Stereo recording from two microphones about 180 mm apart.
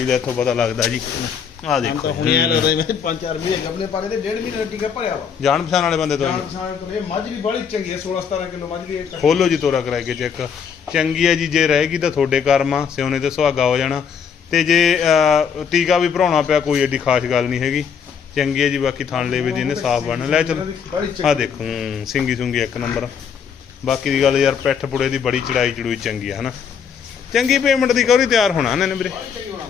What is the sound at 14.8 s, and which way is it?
A man's voice, centre (ahead or behind).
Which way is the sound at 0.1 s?
5° left (ahead or behind).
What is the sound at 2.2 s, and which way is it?
A man's voice, 65° left (ahead or behind).